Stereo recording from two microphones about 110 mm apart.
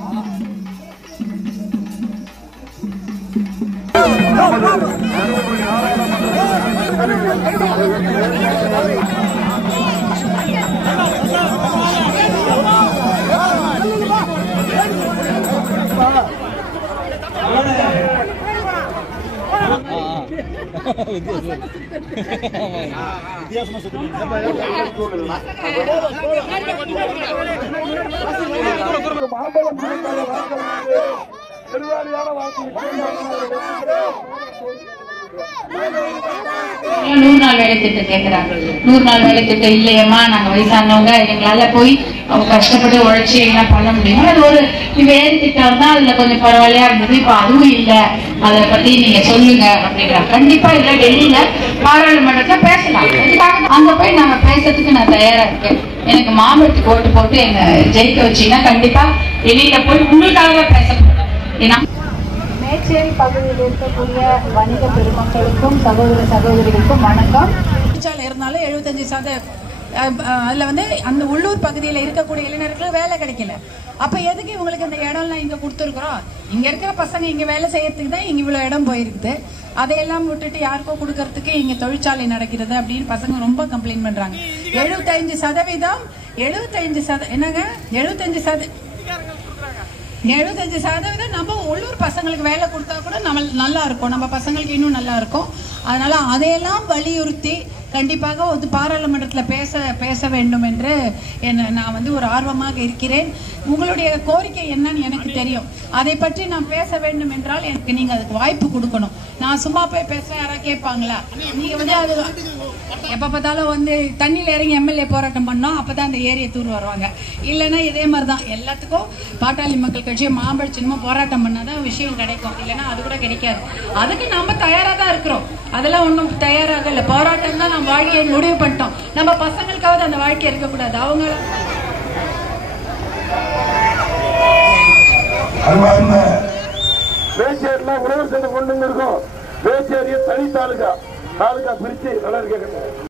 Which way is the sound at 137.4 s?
20° right (ahead or behind).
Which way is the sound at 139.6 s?
10° right (ahead or behind).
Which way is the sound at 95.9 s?
60° right (ahead or behind).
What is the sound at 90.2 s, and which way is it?
A woman's voice, 55° right (ahead or behind).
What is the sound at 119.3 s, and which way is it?
A woman's voice, 50° right (ahead or behind).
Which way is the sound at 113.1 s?
45° right (ahead or behind).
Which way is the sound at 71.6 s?
45° right (ahead or behind).